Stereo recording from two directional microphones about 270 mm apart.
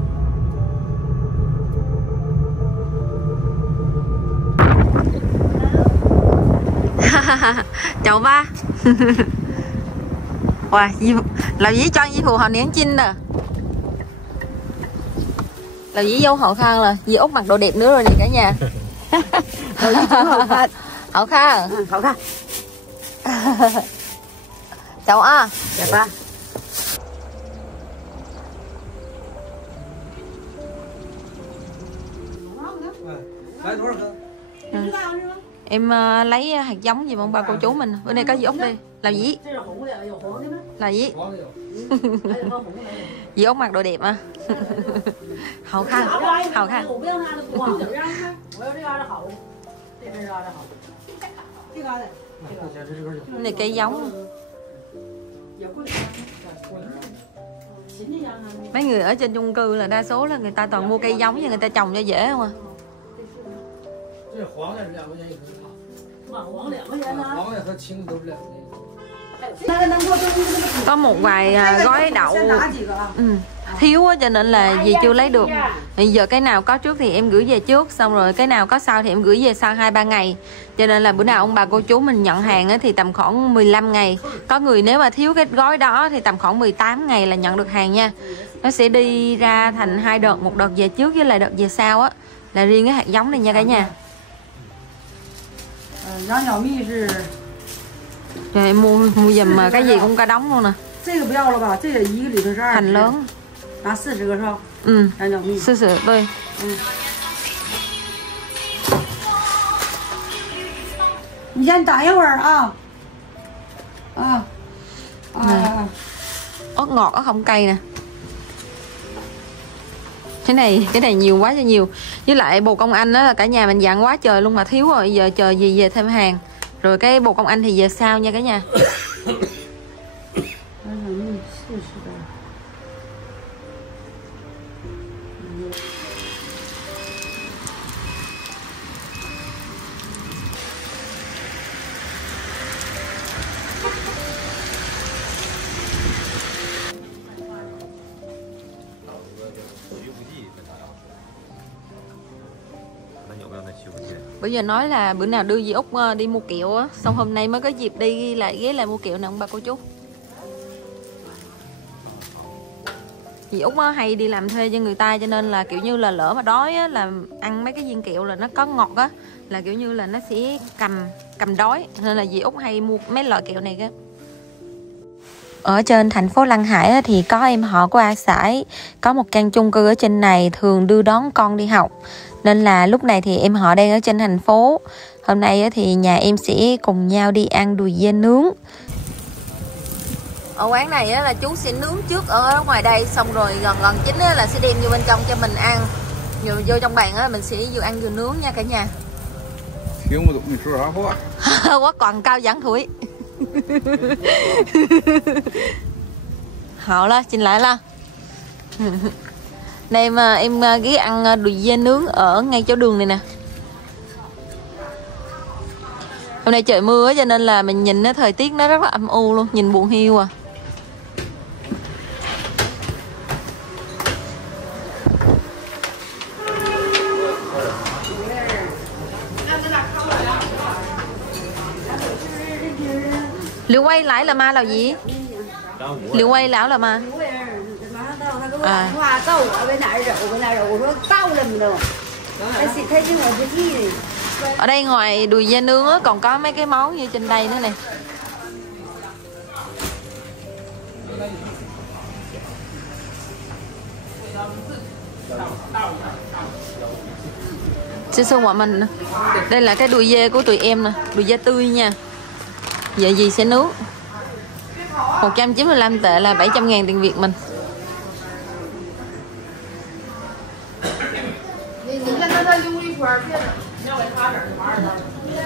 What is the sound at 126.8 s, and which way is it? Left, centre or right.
A woman's voice, right.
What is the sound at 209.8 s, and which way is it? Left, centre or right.
A woman's voice, centre.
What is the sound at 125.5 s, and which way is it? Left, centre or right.
Speech, right.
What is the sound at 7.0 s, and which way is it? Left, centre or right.
A woman's voice, centre.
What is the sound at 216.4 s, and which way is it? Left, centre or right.
A woman's voice, centre.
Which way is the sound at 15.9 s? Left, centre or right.
Centre.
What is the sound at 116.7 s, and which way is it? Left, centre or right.
A woman's voice, right.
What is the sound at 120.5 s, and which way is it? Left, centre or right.
A woman's voice, right.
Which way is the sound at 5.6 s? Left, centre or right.
Centre.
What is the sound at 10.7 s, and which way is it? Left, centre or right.
A woman's voice, centre.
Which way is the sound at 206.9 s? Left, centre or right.
Right.